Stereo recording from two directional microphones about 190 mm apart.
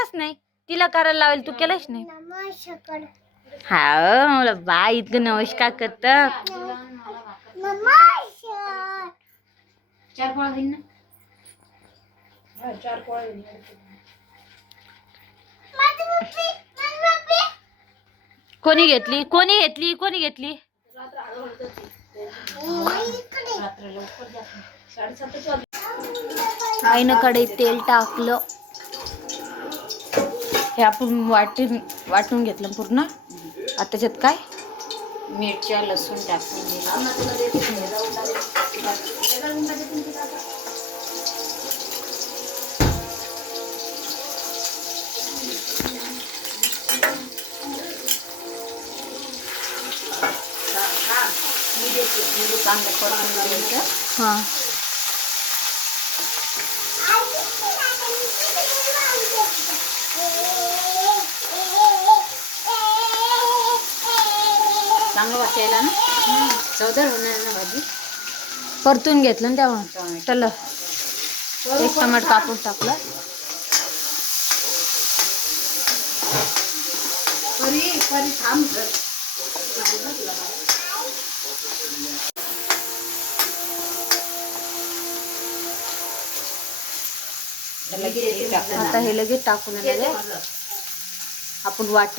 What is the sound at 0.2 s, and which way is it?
A woman's voice, centre (ahead or behind).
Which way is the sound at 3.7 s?
10° right (ahead or behind).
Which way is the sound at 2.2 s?
35° right (ahead or behind).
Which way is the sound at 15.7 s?
5° right (ahead or behind).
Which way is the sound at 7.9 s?
10° right (ahead or behind).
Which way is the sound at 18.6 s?
Centre (ahead or behind).